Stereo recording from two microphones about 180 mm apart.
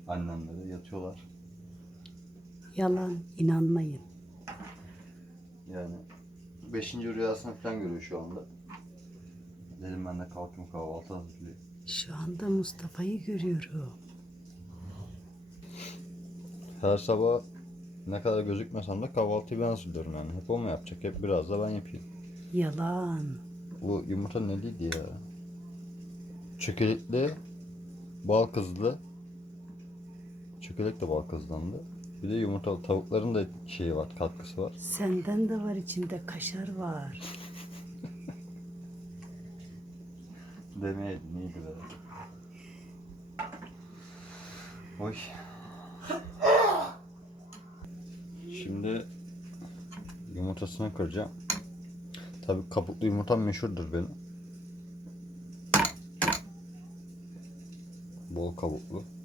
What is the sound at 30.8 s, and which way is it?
Speech, 35° left (ahead or behind).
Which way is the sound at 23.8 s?
35° left (ahead or behind).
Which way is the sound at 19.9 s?
35° left (ahead or behind).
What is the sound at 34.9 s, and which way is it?
Speech, 10° right (ahead or behind).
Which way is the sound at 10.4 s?
5° right (ahead or behind).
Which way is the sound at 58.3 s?
30° left (ahead or behind).